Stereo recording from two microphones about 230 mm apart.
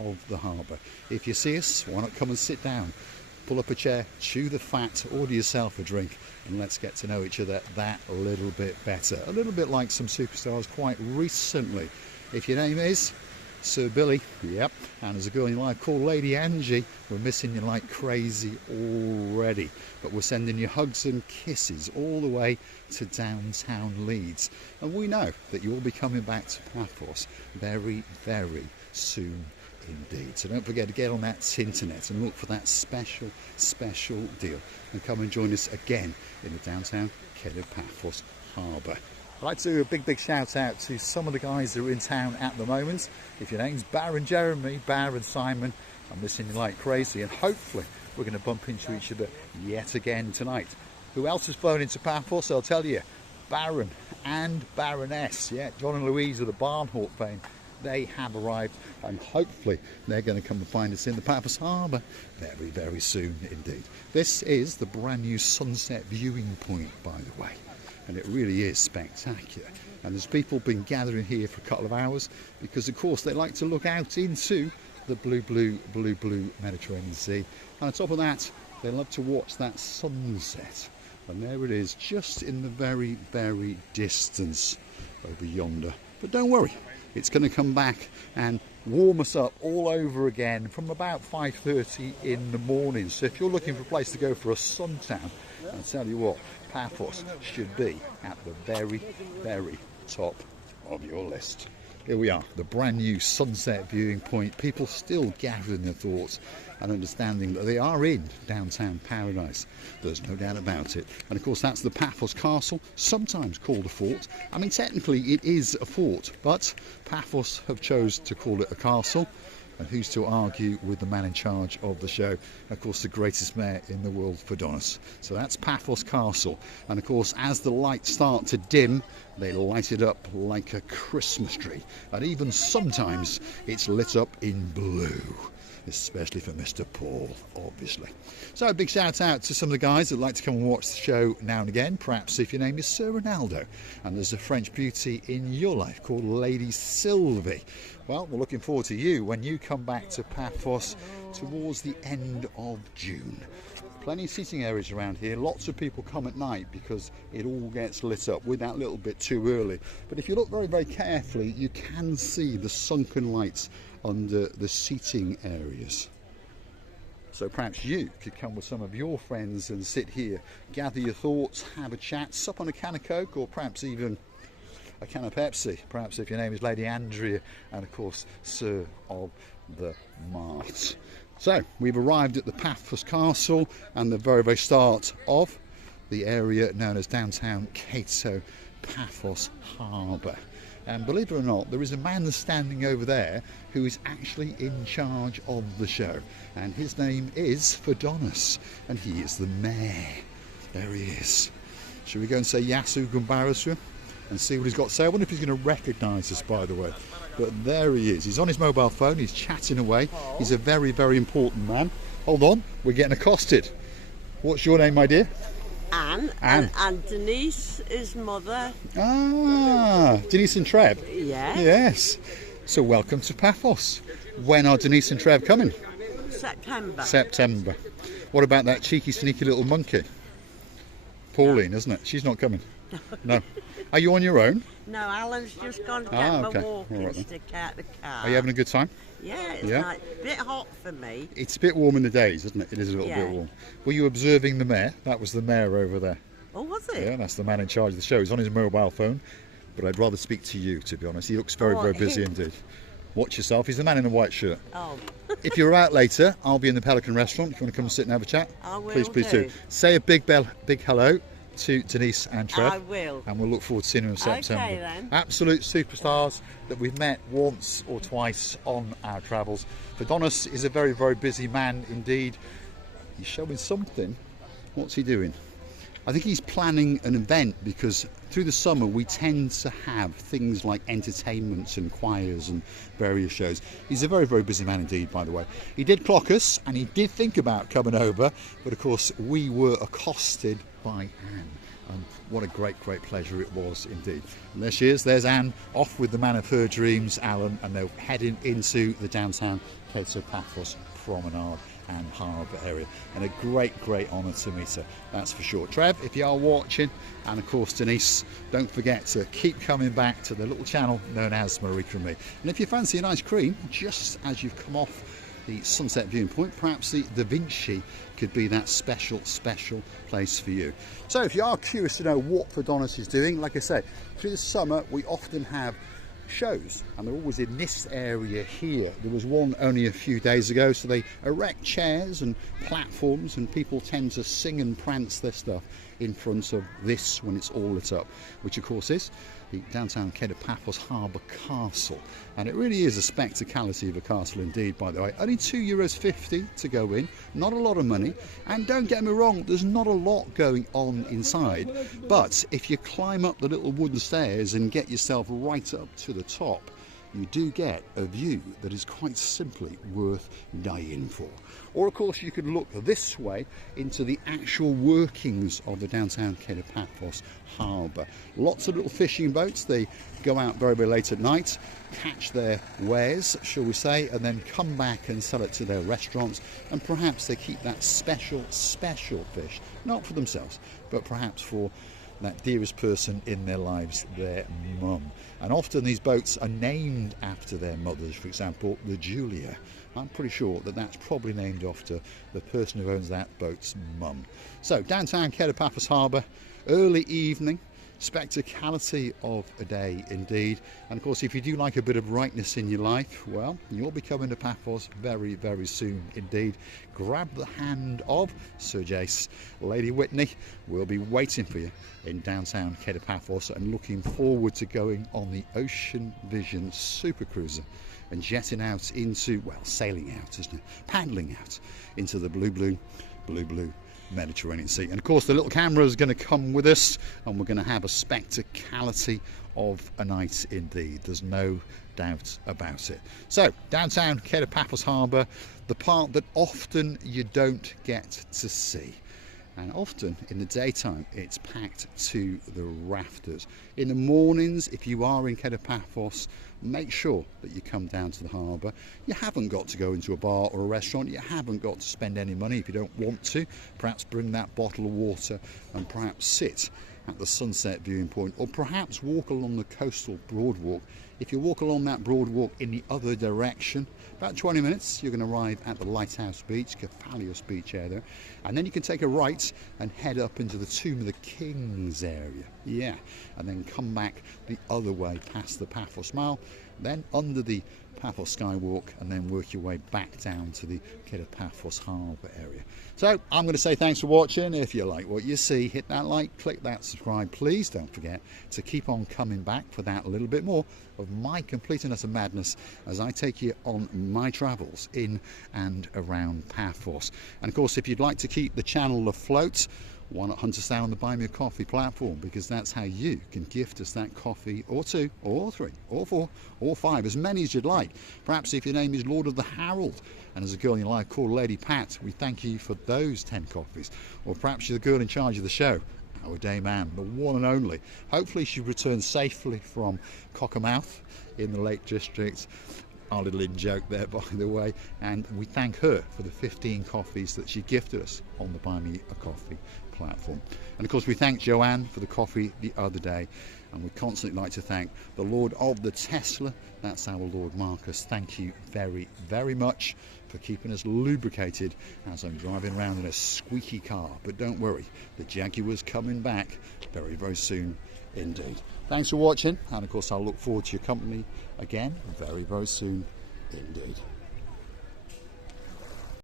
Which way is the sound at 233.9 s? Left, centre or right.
Right.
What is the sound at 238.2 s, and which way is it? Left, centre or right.
A man's voice, right.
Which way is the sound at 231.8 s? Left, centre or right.
Right.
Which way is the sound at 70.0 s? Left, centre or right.
Right.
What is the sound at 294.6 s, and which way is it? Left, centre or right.
A man's voice, right.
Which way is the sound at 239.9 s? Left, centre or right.
Centre.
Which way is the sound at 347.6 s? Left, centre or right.
Right.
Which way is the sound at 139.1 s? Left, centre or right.
Right.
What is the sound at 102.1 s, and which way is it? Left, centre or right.
Speech, right.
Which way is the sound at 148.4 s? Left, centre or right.
Centre.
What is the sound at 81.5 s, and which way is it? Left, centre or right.
Speech, right.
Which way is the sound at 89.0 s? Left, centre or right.
Centre.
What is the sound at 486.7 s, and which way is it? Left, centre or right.
Speech, right.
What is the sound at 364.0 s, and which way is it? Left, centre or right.
Speech, right.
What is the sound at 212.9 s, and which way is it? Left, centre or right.
A man's voice, right.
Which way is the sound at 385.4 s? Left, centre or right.
Right.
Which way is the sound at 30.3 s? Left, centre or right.
Right.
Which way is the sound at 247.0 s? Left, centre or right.
Right.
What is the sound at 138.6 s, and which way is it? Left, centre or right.
Speech, right.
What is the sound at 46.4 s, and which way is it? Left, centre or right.
Speech, centre.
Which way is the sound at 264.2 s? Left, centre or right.
Centre.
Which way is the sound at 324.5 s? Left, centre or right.
Centre.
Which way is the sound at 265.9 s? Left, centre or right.
Centre.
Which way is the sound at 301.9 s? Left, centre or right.
Right.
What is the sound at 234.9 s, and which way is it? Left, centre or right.
Speech, centre.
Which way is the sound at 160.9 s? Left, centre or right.
Right.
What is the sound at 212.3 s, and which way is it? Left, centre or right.
Speech, right.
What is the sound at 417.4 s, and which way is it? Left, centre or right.
Speech, right.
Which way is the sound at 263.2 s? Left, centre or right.
Right.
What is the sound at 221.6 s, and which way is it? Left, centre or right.
A man's voice, right.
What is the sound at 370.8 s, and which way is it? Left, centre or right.
Speech, right.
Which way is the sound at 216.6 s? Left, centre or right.
Centre.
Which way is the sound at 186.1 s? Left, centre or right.
Right.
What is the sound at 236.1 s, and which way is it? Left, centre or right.
A man's voice, right.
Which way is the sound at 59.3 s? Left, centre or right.
Right.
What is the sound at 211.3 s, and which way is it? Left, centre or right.
Speech, right.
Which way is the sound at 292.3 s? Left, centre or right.
Right.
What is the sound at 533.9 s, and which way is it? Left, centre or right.
Speech, right.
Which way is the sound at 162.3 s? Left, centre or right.
Right.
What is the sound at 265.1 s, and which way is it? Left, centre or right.
A man's voice, right.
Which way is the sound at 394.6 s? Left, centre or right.
Right.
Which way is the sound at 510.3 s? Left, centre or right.
Right.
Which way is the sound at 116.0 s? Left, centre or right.
Right.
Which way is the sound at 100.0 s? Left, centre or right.
Centre.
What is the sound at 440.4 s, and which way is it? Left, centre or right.
Speech, right.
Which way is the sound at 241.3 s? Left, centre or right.
Right.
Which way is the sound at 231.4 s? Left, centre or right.
Right.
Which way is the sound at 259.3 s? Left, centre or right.
Right.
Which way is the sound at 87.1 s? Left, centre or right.
Right.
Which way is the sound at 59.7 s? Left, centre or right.
Right.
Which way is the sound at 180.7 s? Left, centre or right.
Right.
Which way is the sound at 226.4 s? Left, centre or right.
Centre.